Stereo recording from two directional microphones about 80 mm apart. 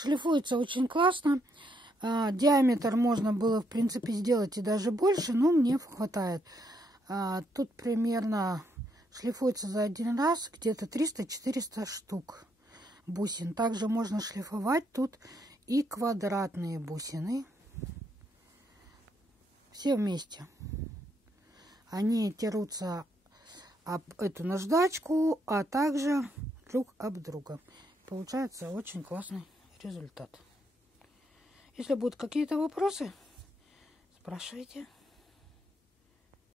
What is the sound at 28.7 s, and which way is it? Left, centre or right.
Speech, right.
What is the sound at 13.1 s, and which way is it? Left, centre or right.
Speech, right.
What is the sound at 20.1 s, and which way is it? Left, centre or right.
Speech, right.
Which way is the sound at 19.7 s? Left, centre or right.
Right.